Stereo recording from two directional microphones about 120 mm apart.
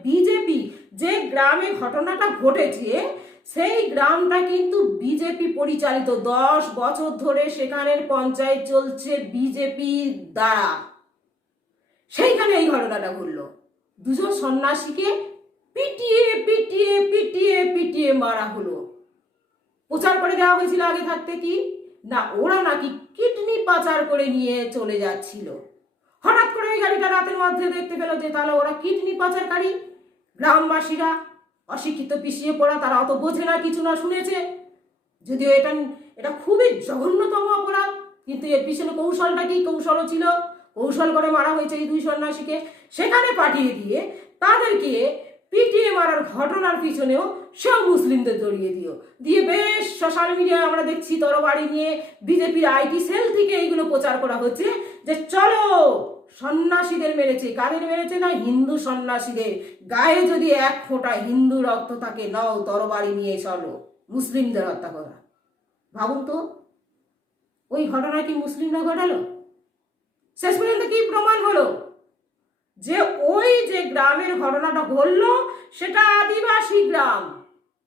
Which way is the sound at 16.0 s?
15° right (ahead or behind).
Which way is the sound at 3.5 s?
20° right (ahead or behind).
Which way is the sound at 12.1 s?
15° right (ahead or behind).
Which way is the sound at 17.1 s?
15° right (ahead or behind).